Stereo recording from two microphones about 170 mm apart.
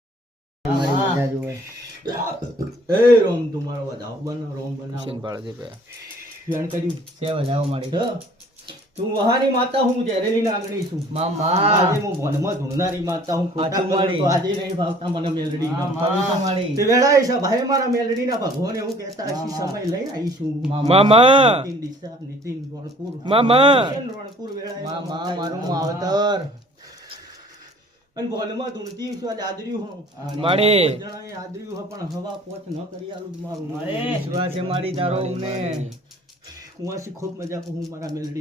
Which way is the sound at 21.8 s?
20° right (ahead or behind).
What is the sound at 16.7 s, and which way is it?
A man's voice, 20° right (ahead or behind).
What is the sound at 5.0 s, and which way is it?
A man's voice, 25° right (ahead or behind).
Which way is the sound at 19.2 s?
20° right (ahead or behind).